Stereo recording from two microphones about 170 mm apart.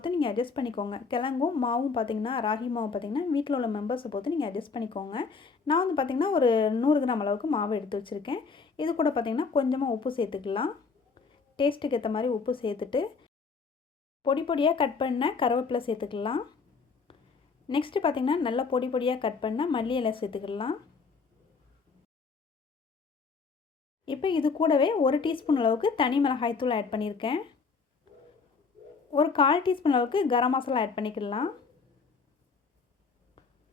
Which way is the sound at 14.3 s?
30° left (ahead or behind).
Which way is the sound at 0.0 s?
30° left (ahead or behind).